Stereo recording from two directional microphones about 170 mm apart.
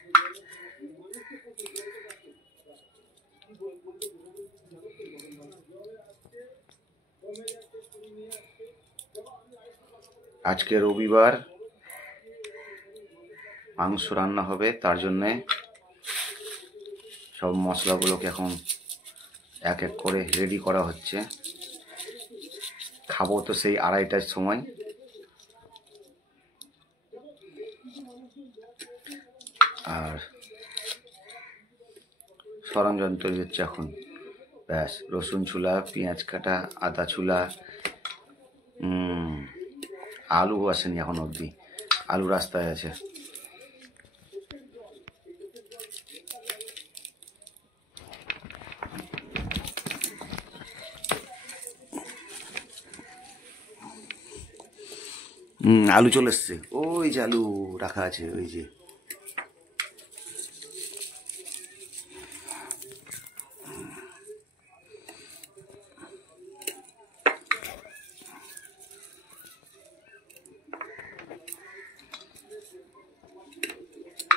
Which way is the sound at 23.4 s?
30° right (ahead or behind).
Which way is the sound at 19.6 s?
25° right (ahead or behind).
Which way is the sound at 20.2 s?
25° right (ahead or behind).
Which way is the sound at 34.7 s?
30° right (ahead or behind).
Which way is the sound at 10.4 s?
25° right (ahead or behind).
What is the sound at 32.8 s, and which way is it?
Speech, 25° right (ahead or behind).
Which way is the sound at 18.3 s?
5° right (ahead or behind).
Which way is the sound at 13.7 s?
25° right (ahead or behind).